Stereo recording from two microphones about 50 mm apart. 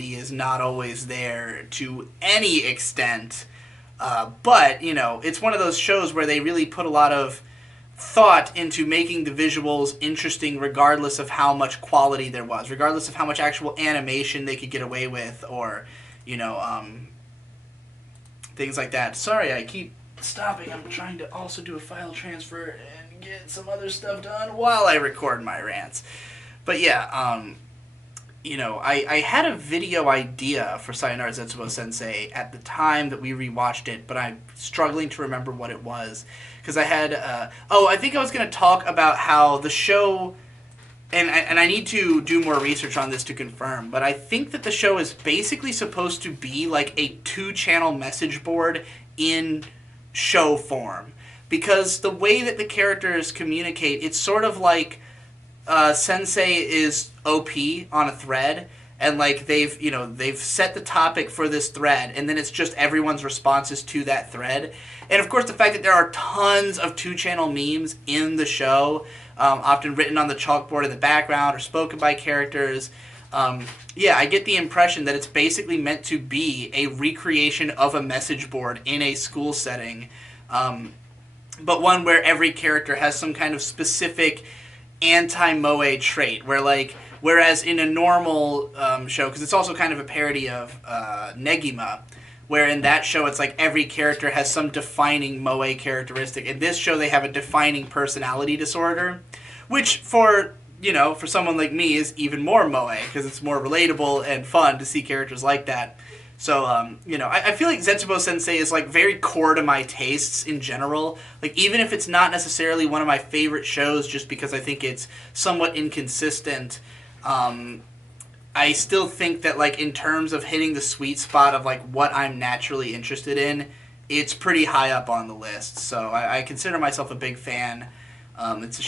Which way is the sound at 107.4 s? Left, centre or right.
Centre.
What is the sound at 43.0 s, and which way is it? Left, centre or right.
Speech, centre.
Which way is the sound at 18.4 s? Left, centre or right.
Centre.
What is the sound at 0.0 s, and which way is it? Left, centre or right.
A man's voice, centre.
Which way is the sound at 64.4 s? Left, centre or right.
Centre.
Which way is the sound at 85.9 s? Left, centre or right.
Centre.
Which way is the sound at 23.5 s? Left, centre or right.
Centre.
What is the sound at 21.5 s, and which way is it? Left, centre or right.
Speech, centre.